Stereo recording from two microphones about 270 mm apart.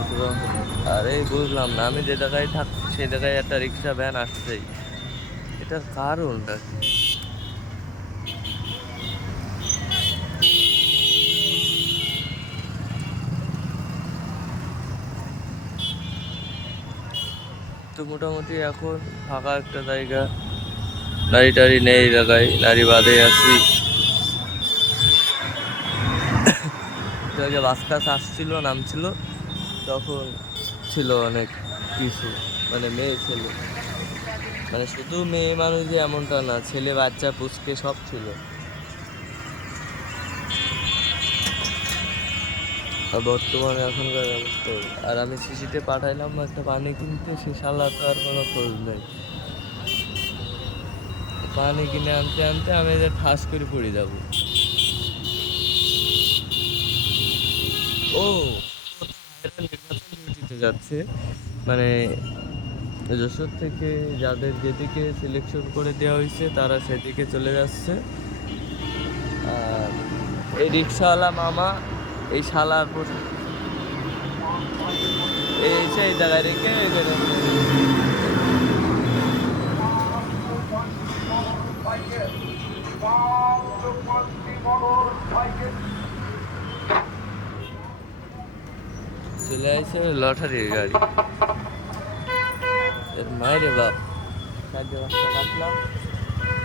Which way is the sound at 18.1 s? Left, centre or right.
Centre.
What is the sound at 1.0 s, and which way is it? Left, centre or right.
Speech, centre.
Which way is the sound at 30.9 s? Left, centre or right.
Centre.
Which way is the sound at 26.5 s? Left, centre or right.
Centre.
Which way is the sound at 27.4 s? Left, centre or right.
Centre.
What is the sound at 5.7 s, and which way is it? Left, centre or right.
Speech, centre.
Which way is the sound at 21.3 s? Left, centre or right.
Centre.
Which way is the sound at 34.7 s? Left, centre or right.
Left.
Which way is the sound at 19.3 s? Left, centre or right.
Centre.